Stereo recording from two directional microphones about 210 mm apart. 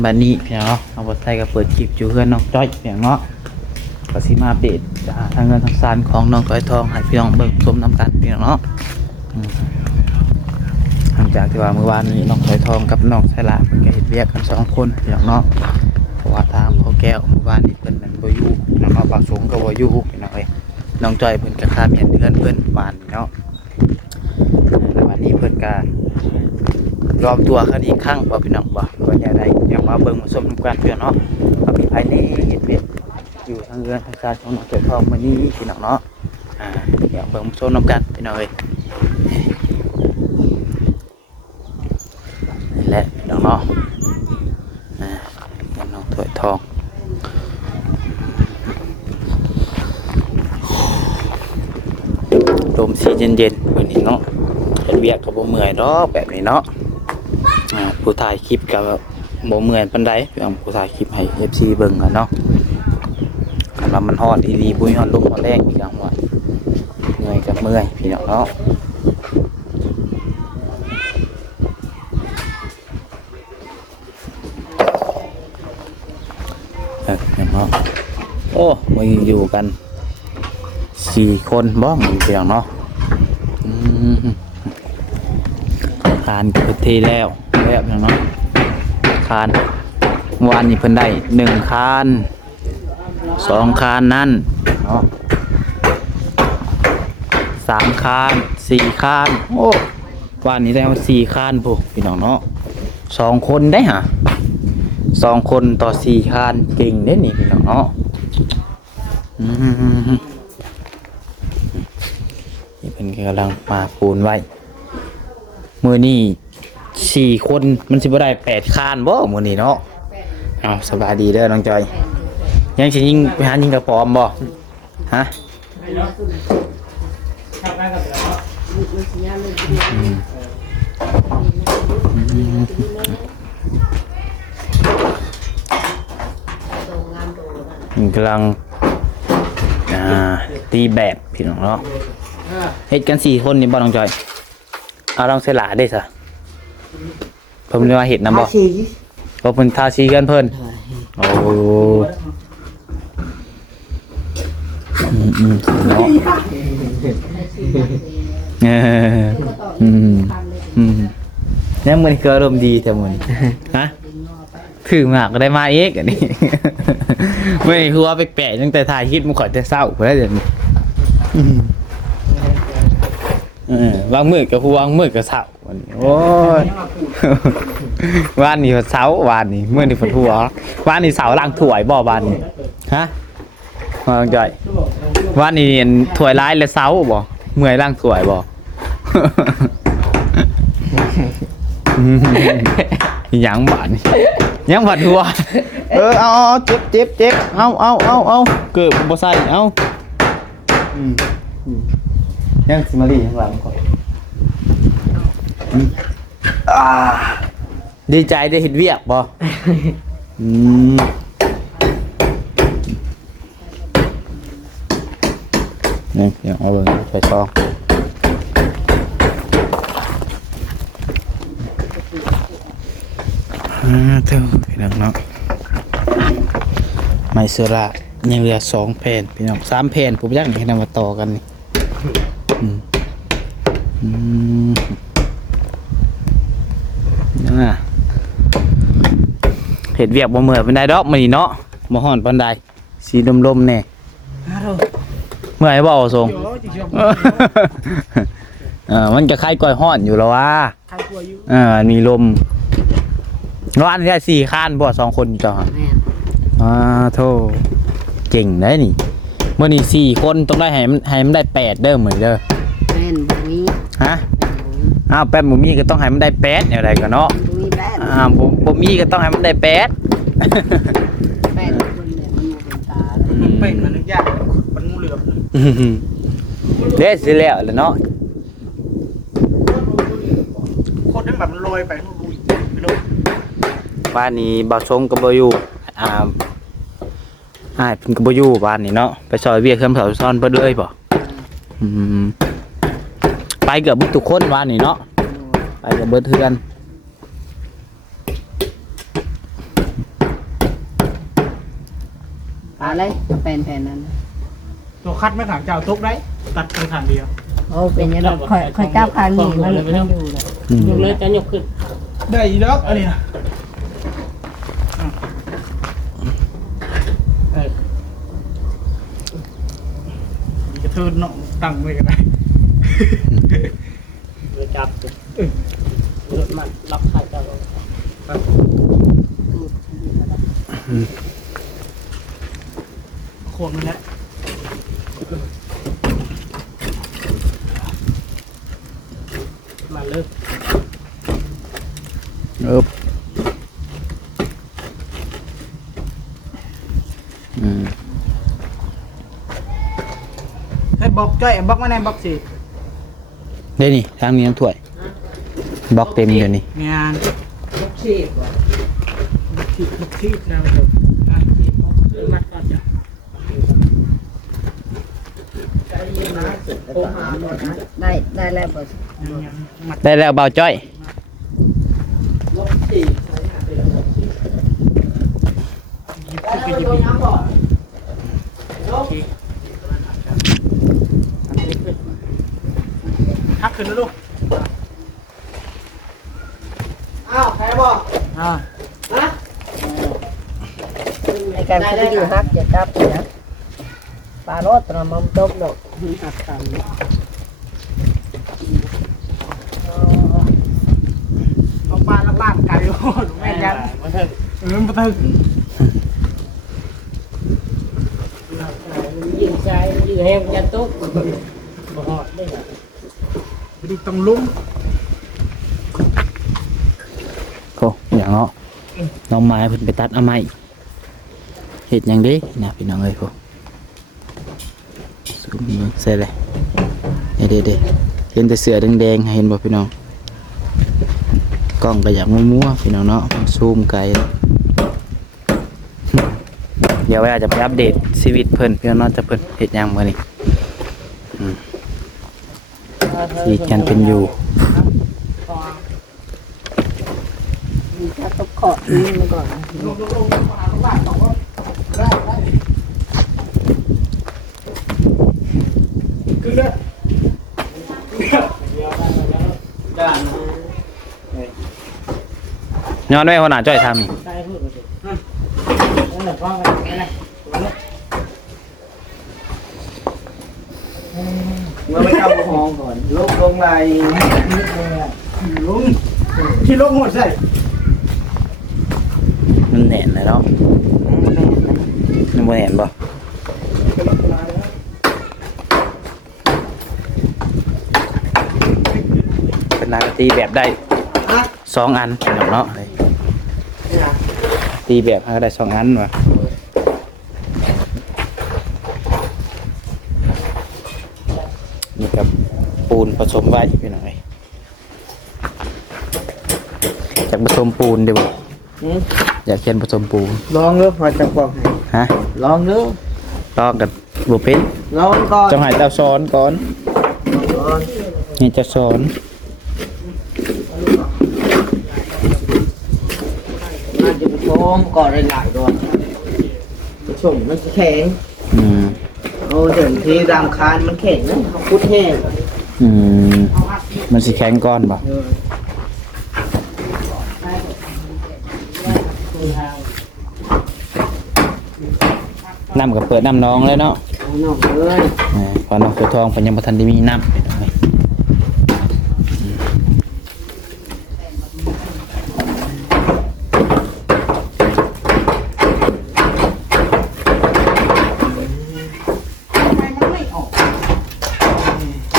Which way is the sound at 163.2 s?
Centre (ahead or behind).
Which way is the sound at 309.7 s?
25° right (ahead or behind).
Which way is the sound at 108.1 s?
25° left (ahead or behind).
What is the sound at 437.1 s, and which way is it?
Speech, 10° right (ahead or behind).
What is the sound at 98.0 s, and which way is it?
Speech, 5° left (ahead or behind).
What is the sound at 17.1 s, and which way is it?
Speech, 5° left (ahead or behind).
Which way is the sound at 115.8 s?
20° right (ahead or behind).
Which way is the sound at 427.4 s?
20° right (ahead or behind).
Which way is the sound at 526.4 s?
5° right (ahead or behind).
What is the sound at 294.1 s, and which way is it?
Speech, 15° left (ahead or behind).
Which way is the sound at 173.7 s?
25° right (ahead or behind).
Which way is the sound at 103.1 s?
5° left (ahead or behind).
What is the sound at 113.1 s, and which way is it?
Speech, 25° right (ahead or behind).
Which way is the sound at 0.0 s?
5° right (ahead or behind).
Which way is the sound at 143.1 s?
30° left (ahead or behind).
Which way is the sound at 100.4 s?
35° right (ahead or behind).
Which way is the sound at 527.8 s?
15° right (ahead or behind).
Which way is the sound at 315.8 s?
10° right (ahead or behind).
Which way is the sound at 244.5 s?
5° right (ahead or behind).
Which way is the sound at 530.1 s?
Centre (ahead or behind).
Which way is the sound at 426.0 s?
10° right (ahead or behind).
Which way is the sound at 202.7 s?
15° left (ahead or behind).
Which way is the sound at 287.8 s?
10° right (ahead or behind).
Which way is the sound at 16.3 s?
15° left (ahead or behind).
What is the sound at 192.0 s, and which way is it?
Speech, 10° right (ahead or behind).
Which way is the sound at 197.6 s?
5° left (ahead or behind).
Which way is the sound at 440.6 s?
Centre (ahead or behind).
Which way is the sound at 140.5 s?
10° left (ahead or behind).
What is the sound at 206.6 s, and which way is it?
Speech, centre (ahead or behind).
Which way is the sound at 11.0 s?
15° left (ahead or behind).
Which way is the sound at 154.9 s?
20° left (ahead or behind).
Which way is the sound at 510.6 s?
5° left (ahead or behind).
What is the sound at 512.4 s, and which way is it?
Speech, centre (ahead or behind).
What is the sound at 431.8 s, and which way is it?
Speech, 20° right (ahead or behind).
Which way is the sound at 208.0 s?
15° right (ahead or behind).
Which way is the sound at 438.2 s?
5° left (ahead or behind).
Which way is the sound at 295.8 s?
20° left (ahead or behind).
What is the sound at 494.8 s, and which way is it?
Speech, 30° right (ahead or behind).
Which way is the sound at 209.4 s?
5° left (ahead or behind).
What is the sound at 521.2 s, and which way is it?
Roaring cats, 5° left (ahead or behind).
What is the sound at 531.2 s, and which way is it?
Speech, 10° right (ahead or behind).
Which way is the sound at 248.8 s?
20° left (ahead or behind).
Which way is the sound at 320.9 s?
Centre (ahead or behind).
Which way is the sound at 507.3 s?
10° left (ahead or behind).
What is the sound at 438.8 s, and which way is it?
Speech, 15° left (ahead or behind).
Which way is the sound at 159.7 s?
15° right (ahead or behind).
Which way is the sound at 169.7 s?
5° right (ahead or behind).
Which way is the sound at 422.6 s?
20° right (ahead or behind).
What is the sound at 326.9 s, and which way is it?
Speech, 30° right (ahead or behind).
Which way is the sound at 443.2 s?
20° right (ahead or behind).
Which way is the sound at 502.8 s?
20° right (ahead or behind).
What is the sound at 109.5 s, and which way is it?
Speech, 15° left (ahead or behind).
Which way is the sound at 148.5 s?
15° right (ahead or behind).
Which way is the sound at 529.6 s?
10° right (ahead or behind).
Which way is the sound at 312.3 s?
Centre (ahead or behind).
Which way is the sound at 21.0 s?
5° left (ahead or behind).